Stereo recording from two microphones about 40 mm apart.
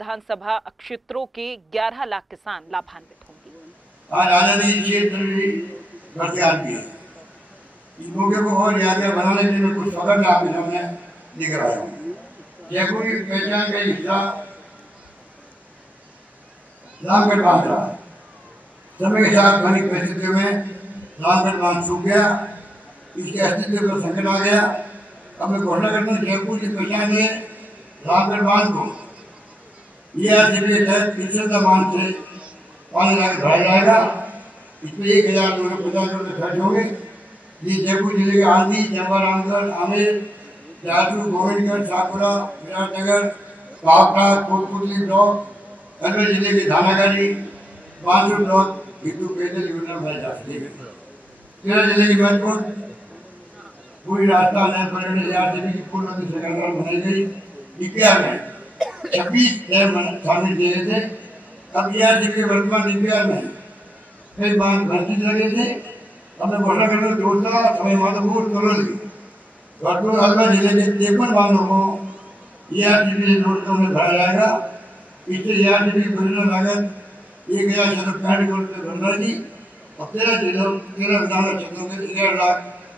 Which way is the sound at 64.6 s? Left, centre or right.
Right.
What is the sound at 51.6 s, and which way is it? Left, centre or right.
A man's voice, right.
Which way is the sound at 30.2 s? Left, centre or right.
Right.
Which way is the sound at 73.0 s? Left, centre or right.
Right.